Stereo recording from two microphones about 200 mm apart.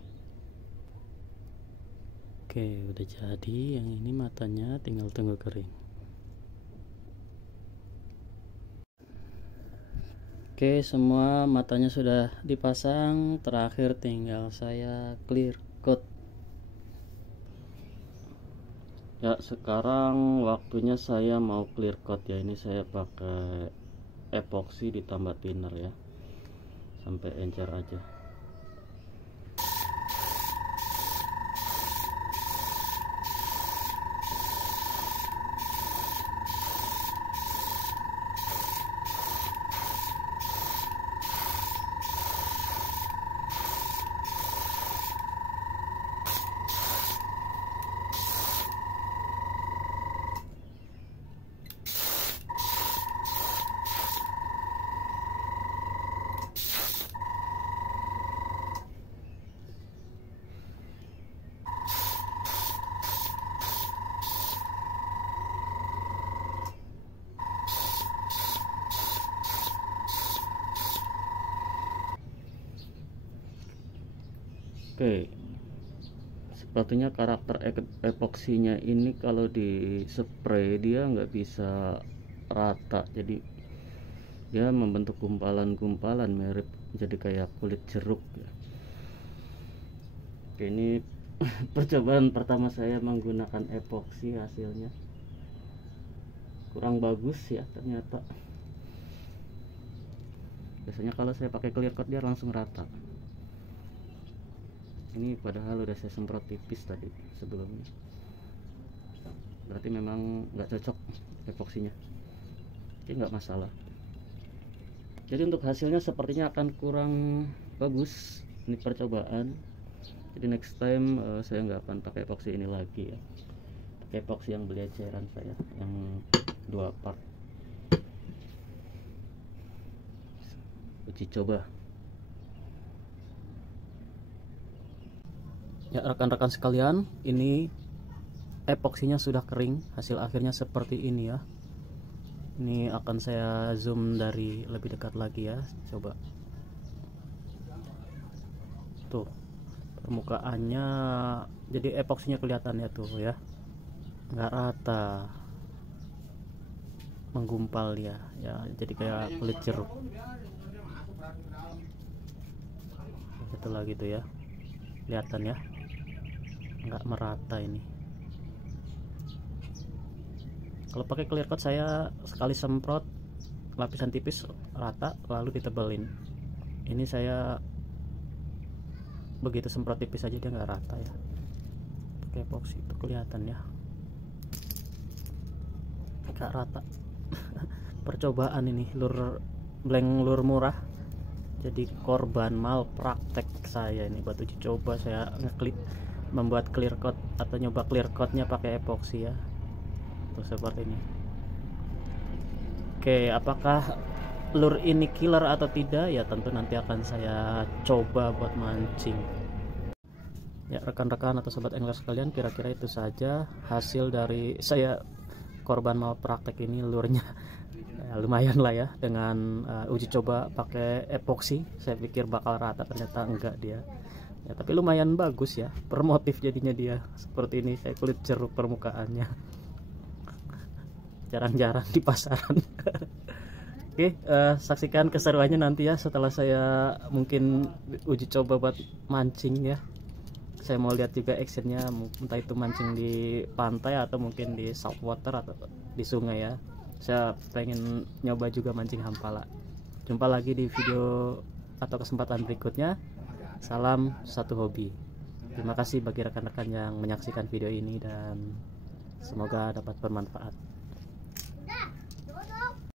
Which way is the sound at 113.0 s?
55° right (ahead or behind).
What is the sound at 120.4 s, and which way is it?
Speech, 50° right (ahead or behind).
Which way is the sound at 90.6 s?
55° right (ahead or behind).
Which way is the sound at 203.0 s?
10° right (ahead or behind).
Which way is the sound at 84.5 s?
50° right (ahead or behind).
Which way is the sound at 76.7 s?
50° right (ahead or behind).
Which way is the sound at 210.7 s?
15° right (ahead or behind).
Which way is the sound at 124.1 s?
35° right (ahead or behind).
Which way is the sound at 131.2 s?
55° right (ahead or behind).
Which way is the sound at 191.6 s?
10° right (ahead or behind).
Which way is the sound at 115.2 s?
50° right (ahead or behind).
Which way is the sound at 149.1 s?
10° right (ahead or behind).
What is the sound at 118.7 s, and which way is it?
Speech, 45° right (ahead or behind).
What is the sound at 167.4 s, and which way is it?
Speech, 10° right (ahead or behind).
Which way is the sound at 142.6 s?
15° right (ahead or behind).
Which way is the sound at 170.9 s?
10° right (ahead or behind).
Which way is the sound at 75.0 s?
40° right (ahead or behind).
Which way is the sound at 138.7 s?
15° right (ahead or behind).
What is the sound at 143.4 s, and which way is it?
Speech, 15° right (ahead or behind).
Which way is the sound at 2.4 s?
55° left (ahead or behind).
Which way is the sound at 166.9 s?
10° right (ahead or behind).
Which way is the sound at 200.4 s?
10° right (ahead or behind).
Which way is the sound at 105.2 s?
60° right (ahead or behind).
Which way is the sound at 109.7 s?
60° right (ahead or behind).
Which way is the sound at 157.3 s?
10° right (ahead or behind).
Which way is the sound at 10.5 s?
45° left (ahead or behind).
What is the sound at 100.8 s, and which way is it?
Speech, 60° right (ahead or behind).